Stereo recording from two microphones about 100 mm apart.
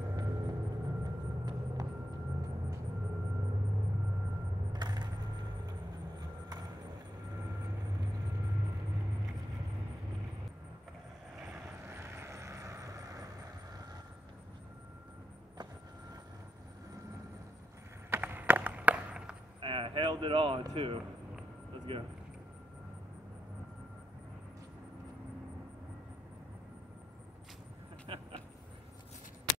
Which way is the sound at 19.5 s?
60° right (ahead or behind).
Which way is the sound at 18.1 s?
20° right (ahead or behind).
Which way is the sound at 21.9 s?
70° right (ahead or behind).